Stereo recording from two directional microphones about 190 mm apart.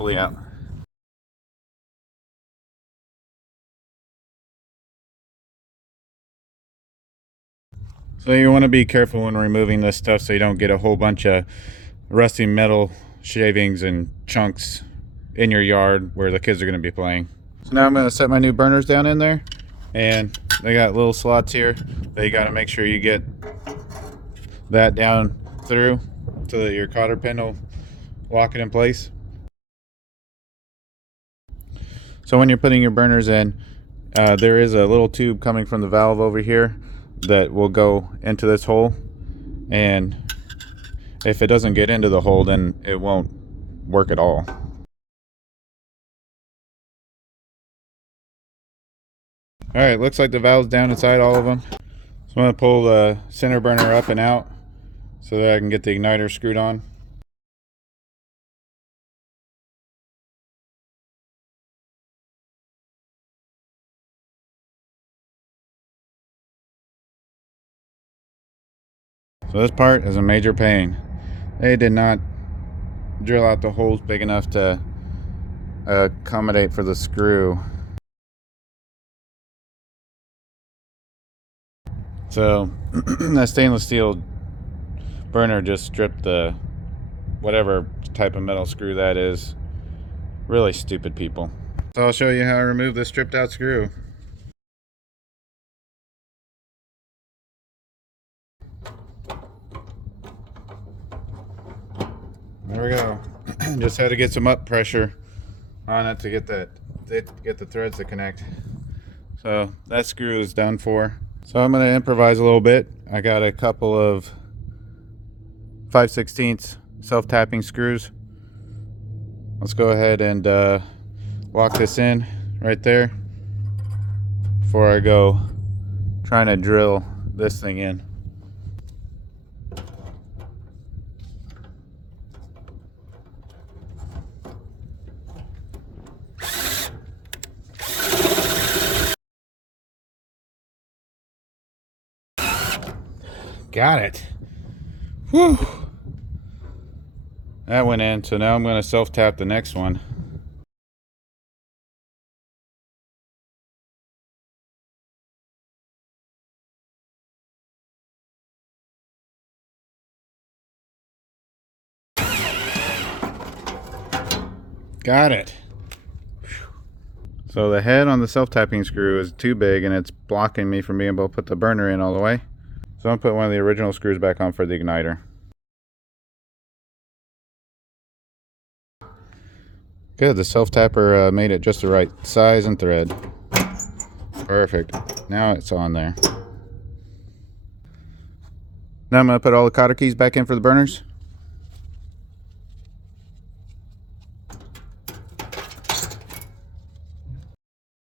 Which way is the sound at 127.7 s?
40° right (ahead or behind).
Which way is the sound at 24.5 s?
40° right (ahead or behind).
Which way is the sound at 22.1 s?
40° right (ahead or behind).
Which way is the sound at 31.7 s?
30° right (ahead or behind).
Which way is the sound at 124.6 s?
50° right (ahead or behind).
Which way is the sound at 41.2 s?
30° right (ahead or behind).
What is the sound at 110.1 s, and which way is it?
Speech, 35° right (ahead or behind).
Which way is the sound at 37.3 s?
25° right (ahead or behind).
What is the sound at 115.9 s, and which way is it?
Speech, 10° right (ahead or behind).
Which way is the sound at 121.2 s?
45° right (ahead or behind).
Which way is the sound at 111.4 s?
25° right (ahead or behind).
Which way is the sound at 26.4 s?
45° right (ahead or behind).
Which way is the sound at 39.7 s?
30° right (ahead or behind).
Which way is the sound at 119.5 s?
30° right (ahead or behind).